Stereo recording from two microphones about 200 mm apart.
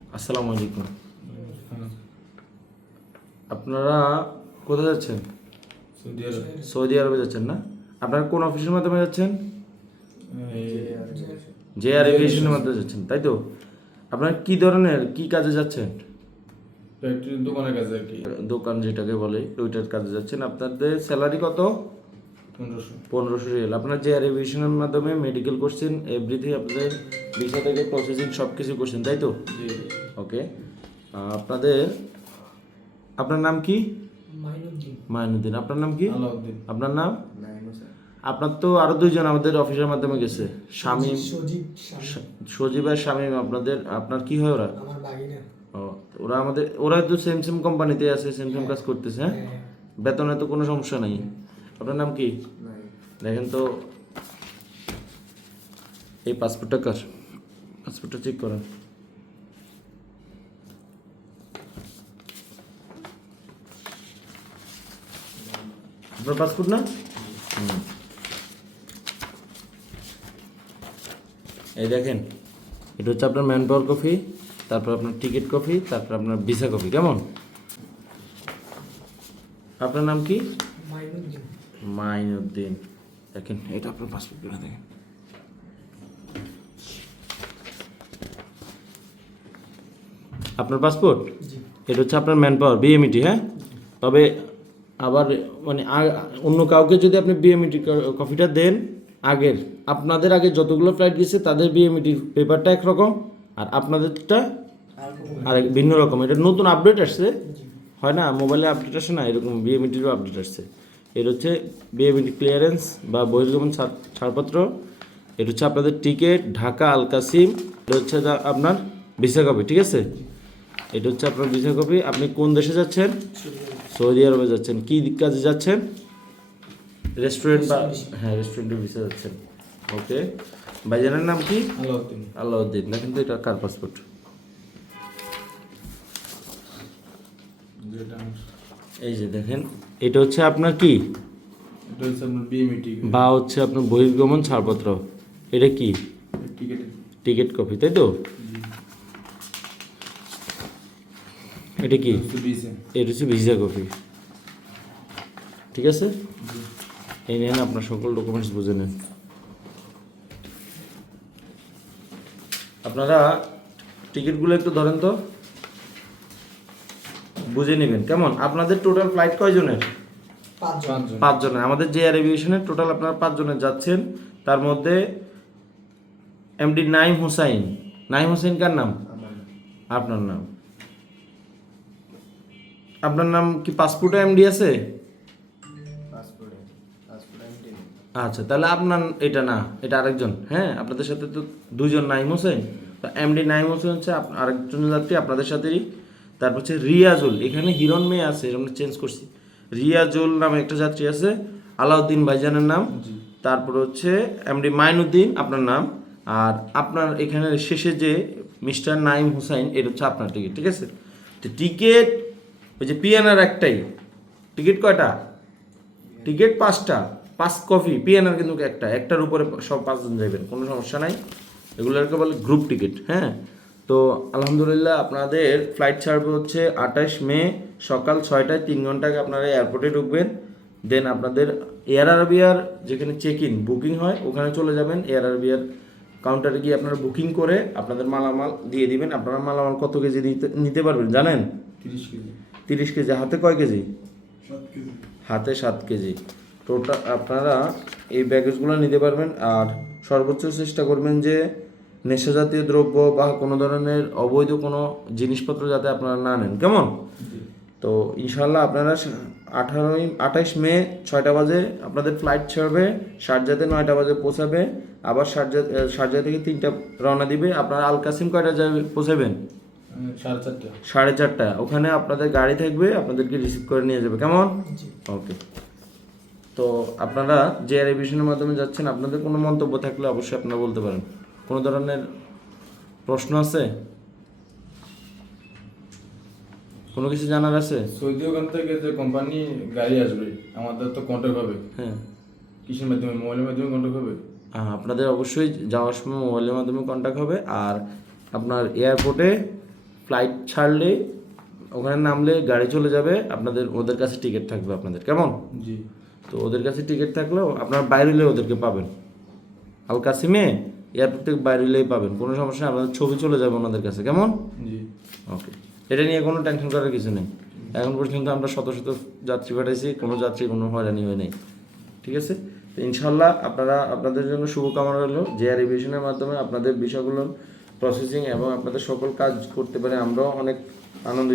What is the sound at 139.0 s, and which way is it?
Speech, centre (ahead or behind).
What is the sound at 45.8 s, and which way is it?
Speech, 10° left (ahead or behind).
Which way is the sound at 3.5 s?
10° left (ahead or behind).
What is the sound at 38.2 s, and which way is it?
Speech, 5° left (ahead or behind).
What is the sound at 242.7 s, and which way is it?
Mantra, 10° left (ahead or behind).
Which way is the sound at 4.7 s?
10° left (ahead or behind).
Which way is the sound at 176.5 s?
10° left (ahead or behind).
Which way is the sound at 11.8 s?
5° left (ahead or behind).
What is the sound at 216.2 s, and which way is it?
A man's voice, 5° left (ahead or behind).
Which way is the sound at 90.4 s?
5° left (ahead or behind).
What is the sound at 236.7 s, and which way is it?
Mantra, 5° left (ahead or behind).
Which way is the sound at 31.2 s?
15° left (ahead or behind).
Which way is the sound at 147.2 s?
5° left (ahead or behind).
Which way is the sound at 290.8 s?
10° right (ahead or behind).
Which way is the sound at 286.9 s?
Centre (ahead or behind).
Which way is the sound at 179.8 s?
5° left (ahead or behind).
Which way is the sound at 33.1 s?
15° left (ahead or behind).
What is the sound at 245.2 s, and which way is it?
Mantra, 10° left (ahead or behind).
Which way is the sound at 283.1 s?
Centre (ahead or behind).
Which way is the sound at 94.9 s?
20° left (ahead or behind).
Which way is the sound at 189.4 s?
5° left (ahead or behind).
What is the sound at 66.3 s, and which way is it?
A man's voice, 10° left (ahead or behind).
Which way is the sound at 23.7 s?
15° left (ahead or behind).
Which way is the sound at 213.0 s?
Centre (ahead or behind).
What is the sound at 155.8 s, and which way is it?
Speech, 20° left (ahead or behind).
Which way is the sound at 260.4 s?
15° left (ahead or behind).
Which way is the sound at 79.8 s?
5° left (ahead or behind).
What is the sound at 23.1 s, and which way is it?
Speech, 10° left (ahead or behind).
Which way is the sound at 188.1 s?
Centre (ahead or behind).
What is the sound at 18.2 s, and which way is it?
Speech, 5° left (ahead or behind).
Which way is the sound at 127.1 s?
Centre (ahead or behind).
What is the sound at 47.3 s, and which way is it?
A man's voice, 5° left (ahead or behind).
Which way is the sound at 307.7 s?
10° left (ahead or behind).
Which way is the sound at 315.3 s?
Centre (ahead or behind).